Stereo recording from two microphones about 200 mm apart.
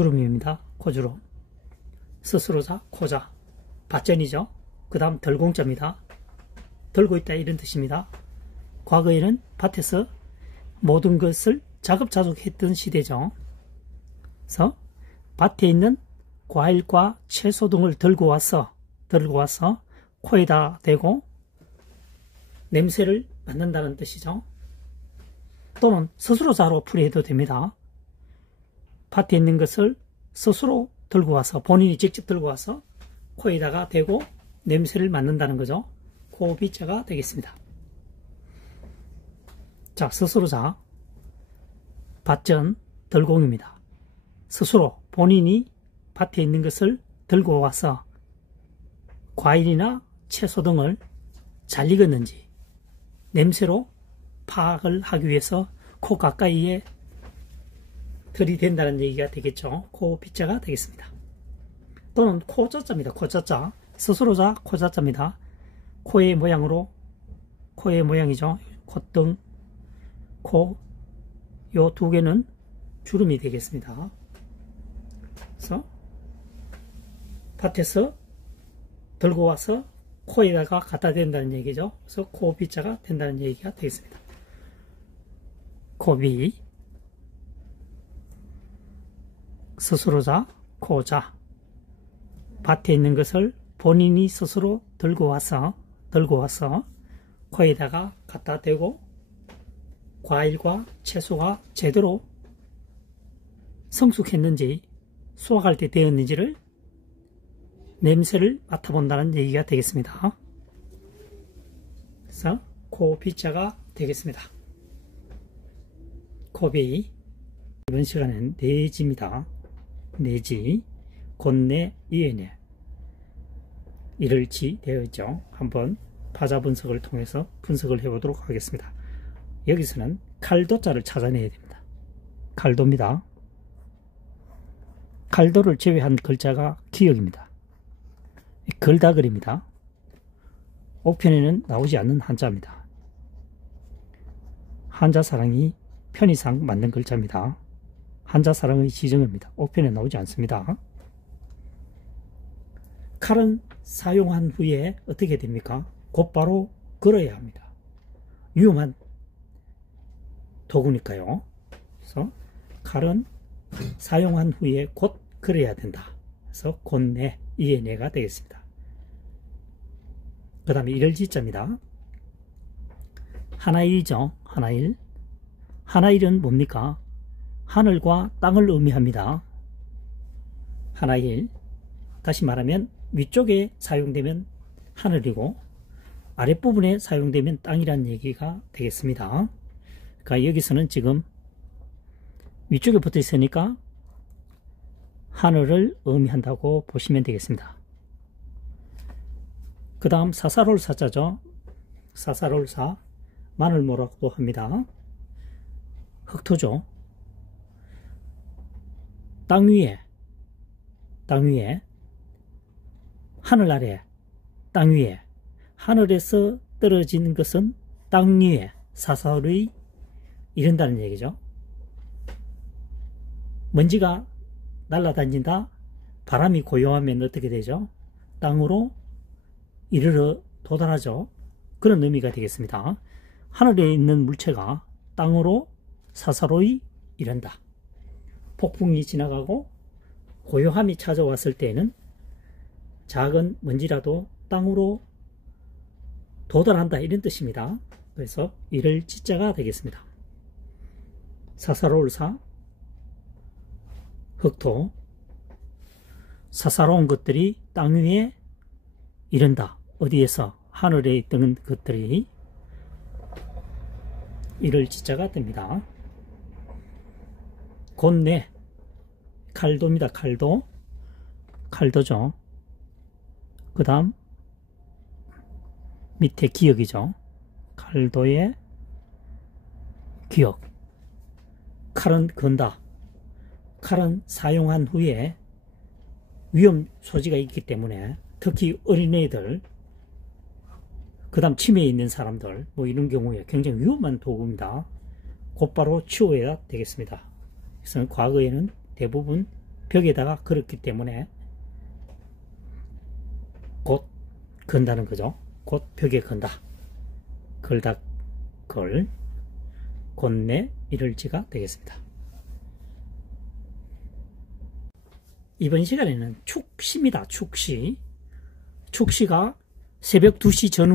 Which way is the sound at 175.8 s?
75° left (ahead or behind).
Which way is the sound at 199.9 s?
65° left (ahead or behind).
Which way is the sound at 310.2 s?
60° left (ahead or behind).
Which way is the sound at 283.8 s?
55° left (ahead or behind).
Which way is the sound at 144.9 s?
60° left (ahead or behind).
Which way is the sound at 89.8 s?
65° left (ahead or behind).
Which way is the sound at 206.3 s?
65° left (ahead or behind).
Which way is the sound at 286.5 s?
55° left (ahead or behind).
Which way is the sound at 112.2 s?
60° left (ahead or behind).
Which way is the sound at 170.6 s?
60° left (ahead or behind).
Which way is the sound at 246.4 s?
65° left (ahead or behind).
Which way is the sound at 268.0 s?
60° left (ahead or behind).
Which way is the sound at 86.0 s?
70° left (ahead or behind).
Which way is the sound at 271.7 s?
70° left (ahead or behind).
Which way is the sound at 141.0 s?
60° left (ahead or behind).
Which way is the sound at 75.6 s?
65° left (ahead or behind).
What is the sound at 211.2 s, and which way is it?
Speech, 60° left (ahead or behind).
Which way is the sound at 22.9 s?
60° left (ahead or behind).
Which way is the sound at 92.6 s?
65° left (ahead or behind).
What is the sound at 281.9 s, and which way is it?
Speech, 55° left (ahead or behind).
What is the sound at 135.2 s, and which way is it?
Speech, 70° left (ahead or behind).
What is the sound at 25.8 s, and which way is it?
Speech, 60° left (ahead or behind).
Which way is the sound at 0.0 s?
55° left (ahead or behind).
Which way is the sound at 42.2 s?
65° left (ahead or behind).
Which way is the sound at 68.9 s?
65° left (ahead or behind).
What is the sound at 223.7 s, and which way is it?
Speech, 60° left (ahead or behind).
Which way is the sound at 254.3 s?
50° left (ahead or behind).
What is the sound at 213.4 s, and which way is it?
Speech, 55° left (ahead or behind).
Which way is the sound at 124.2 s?
60° left (ahead or behind).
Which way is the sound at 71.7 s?
65° left (ahead or behind).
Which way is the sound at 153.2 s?
55° left (ahead or behind).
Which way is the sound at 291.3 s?
55° left (ahead or behind).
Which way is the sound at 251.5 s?
50° left (ahead or behind).